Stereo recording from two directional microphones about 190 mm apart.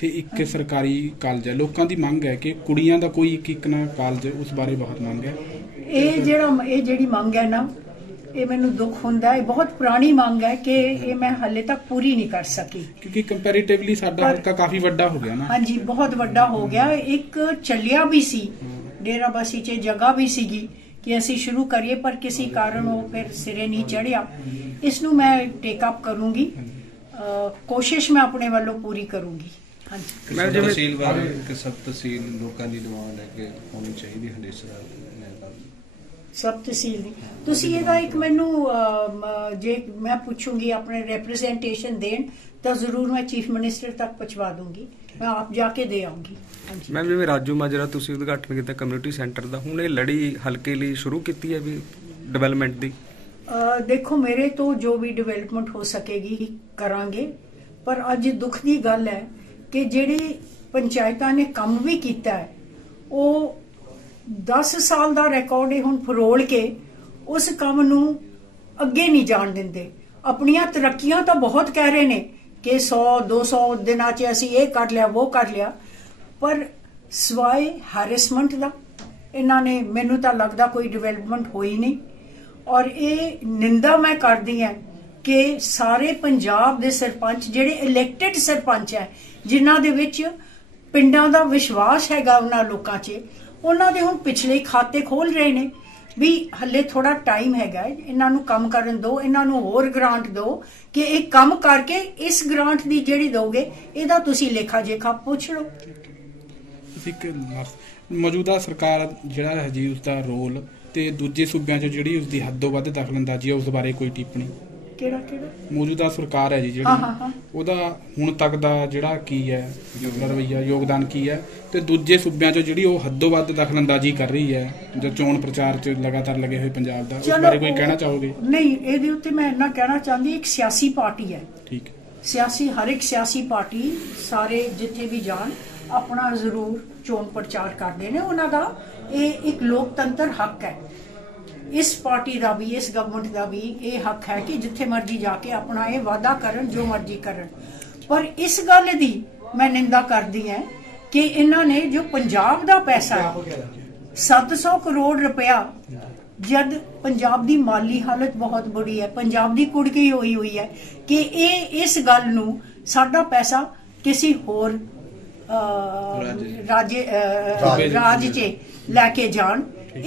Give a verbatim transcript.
ਤੇ ਇੱਕ ਸਰਕਾਰੀ ਕਾਲਜ ਹੈ। ਲੋਕਾਂ ਦੀ ਮੰਗ ਹੈ ਕਿ ਕੁੜੀਆਂ ਦਾ ਕੋਈ ਇੱਕ ਇੱਕ ਨਾ ਕਾਲਜ, ਉਸ ਬਾਰੇ ਬਹੁਤ ਮੰਗ ਹੈ। ਇਹ ਜਿਹੜਾ ਇਹ ਜਿਹੜੀ ਮੰਗ ਹੈ ਨਾ, ਇਹ ਮੈਨੂੰ ਦੁੱਖ ਹੁੰਦਾ ਹੈ। ਬਹੁਤ ਪੁਰਾਣੀ ਮੰਗ ਹੈ ਕਿ ਇਹ ਮੈਂ ਹਾਲੇ ਤੱਕ ਪੂਰੀ ਨਹੀਂ ਕਰ ਸਕੀ, ਕਿਉਂਕਿ ਕੰਪੈਰੀਟਿਵਲੀ ਸਾਡਾ ਹਲਕਾ ਕਾਫੀ ਵੱਡਾ ਹੋ ਗਿਆ ਨਾ। ਹਾਂਜੀ, ਬਹੁਤ ਵੱਡਾ ਹੋ ਗਿਆ। ਇੱਕ ਚੱਲਿਆ ਵੀ ਸੀ, ਡੇਰਾਬੱਸੀ 'ਚ ਜਗ੍ਹਾ ਵੀ ਸੀਗੀ ਕਿ ਅਸੀਂ ਸ਼ੁਰੂ ਕਰੀਏ, ਪਰ ਕਿਸੇ ਕਾਰਨ ਉਹ ਫਿਰ ਸਿਰੇ ਨਹੀਂ ਚੜਿਆ। ਇਸ ਨੂੰ ਮੈਂ ਟੇਕ ਅਪ ਕਰੂੰਗੀ, ਕੋਸ਼ਿਸ਼ ਮੈਂ ਆਪਣੇ ਵੱਲੋਂ ਪੂਰੀ ਕਰੂੰਗੀ। ਹਾਂਜੀ, ਮੈਂ ਜਿਵੇਂ ਤਹਿਸੀਲ ਬਾਰੇ ਕਿ ਸਬ ਤਹਿਸੀਲ ਲੋਕਾਂ ਦੀ ਡਿਮਾਂਡ ਹੈ ਕਿ ਹੋਣੀ ਚਾਹੀਦੀ ਹੰਡੇਸਰਾ ਸਬ ਤਹਿਸੀਲ ਦੀ। ਤੁਸੀਂ ਇਹਦਾ ਇੱਕ ਮੈਨੂੰ ਜੇ ਮੈਂ ਪੁੱਛੂੰਗੀ ਆਪਣੇ ਰਿਪਰੈਜ਼ੈਂਟੇਸ਼ਨ ਦੇਣ ਤਾਂ ਜ਼ਰੂਰ ਮੈਂ ਚੀਫ ਮਿਨਿਸਟਰ ਤੱਕ ਪਹੁੰਚਵਾ ਦੂੰਗੀ, ਮੈਂ ਆਪ ਜਾ ਕੇ ਦੇ ਆਉਂਗੀ। ਮੈਮ ਜਿਵੇਂ ਰਾਜੂ ਮਾਜਰਾ ਤੁਸੀਂ ਉਦਘਾਟਨ ਕੀਤਾ ਕਮਿਊਨਿਟੀ ਸੈਂਟਰ ਦਾ, ਹੁਣ ਇਹ ਲੜੀ ਹਲਕੇ ਲਈ ਸ਼ੁਰੂ ਕੀਤੀ ਹੈ ਵੀ ਡਿਵੈਲਪਮੈਂਟ ਦੀ? ਦੇਖੋ, ਮੇਰੇ ਤੋਂ ਜੋ ਵੀ ਡਿਵੈਲਪਮੈਂਟ ਹੋ ਸਕੇਗੀ ਕਰਾਂਗੇ, ਪਰ ਅੱਜ ਦੁੱਖ ਦੀ ਗੱਲ ਹੈ ਕਿ ਜਿਹੜੀ ਪੰਚਾਇਤਾਂ ਨੇ ਕੰਮ ਵੀ ਕੀਤਾ ਹੈ ਉਹ दस साल का रिकॉर्ड हुण फरोल के उस काम नूं अगे नहीं जाण दिंदे। अपनियां तरक्कियां तो बहुत कह रहे ने कि सौ दो सौ दिनां च असीं ये कर लिया वो कर लिया, पर सवाए हैरेसमेंट दा इन्हां ने मैनूं तां लगदा कोई डिवेलपमेंट होई नहीं। और ये निंदा मैं करदी हां कि सारे पंजाब दे सरपंच जिहड़े इलैक्टेड सरपंच है, जिन्हां दे विच पिंडां दा विश्वास हैगा उन्हां लोकां च, उन्होंने हुण पिछले खाते खोल रहे ने भी हले थोड़ा टाइम हैगा, इन्हां नूं काम करन दो, इन्हां नूं होर ग्रांट दो कि एक काम करके इस ग्रांट दी जिहड़ी दोगे इहदा तुसीं लेखा जेखा पुछ लो। मौजूदा सरकार जिहड़ा है जी उसका रोल ते दूजे सूबियां च जिहड़ी उसकी हदों वध दखलअंदाजी है उस बारे कोई टिप्पणी? केड़ा केड़ा मौजूदा सरकार है जी जिहड़ी ओहदा हुण तक दा जिहड़ा की है रवैया योगदान की है, ते दूजे सूबियां च जिहड़ी ओह हदों वध दखलअंदाजी कर रही है जो चोण प्रचार च लगातार लगे हुए पंजाब दा, उस बारे कोई कहना चाहोगे? नहीं, इहदे उत्ते मैं इन्ना कहना चाहती, एक सियासी पार्टी है, ठीक है, सियासी हर एक सियासी पार्टी सारे जिथे भी जान अपना जरूर चोण प्रचार करते हैं, उन्हां दा इह एक लोकतंत्र हक है। इस पार्टी का भी इस गवर्नमेंट का भी ये हक है कि जिथे मर्जी जाके अपना ये वादा करन जो मर्जी करन, पर इस गल दी मैं निंदा करदी है कि इन्होंने जो पंजाब का पैसा है सत्त सौ करोड़ रुपया, जद पंजाब की माली हालत बहुत बुरी है, पंजाब की कुड़की हुई हुई है कि ये इस गल नूं साडा पैसा किसी होर राजे राज च लैके जान,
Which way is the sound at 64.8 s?
40° left (ahead or behind).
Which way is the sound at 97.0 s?
40° left (ahead or behind).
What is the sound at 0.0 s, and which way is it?
Speech, 55° left (ahead or behind).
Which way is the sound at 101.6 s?
40° left (ahead or behind).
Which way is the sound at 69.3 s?
40° left (ahead or behind).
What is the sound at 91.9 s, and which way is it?
A woman's voice, 45° left (ahead or behind).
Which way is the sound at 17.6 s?
40° left (ahead or behind).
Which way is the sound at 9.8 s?
45° left (ahead or behind).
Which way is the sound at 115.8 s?
55° left (ahead or behind).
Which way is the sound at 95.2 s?
45° left (ahead or behind).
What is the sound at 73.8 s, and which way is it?
Speech, 40° left (ahead or behind).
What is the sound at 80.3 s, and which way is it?
Speech, 40° left (ahead or behind).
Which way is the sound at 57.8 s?
40° left (ahead or behind).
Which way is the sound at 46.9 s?
5° left (ahead or behind).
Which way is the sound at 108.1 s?
55° left (ahead or behind).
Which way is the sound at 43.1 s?
45° left (ahead or behind).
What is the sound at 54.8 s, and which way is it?
Speech, 45° left (ahead or behind).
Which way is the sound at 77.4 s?
45° left (ahead or behind).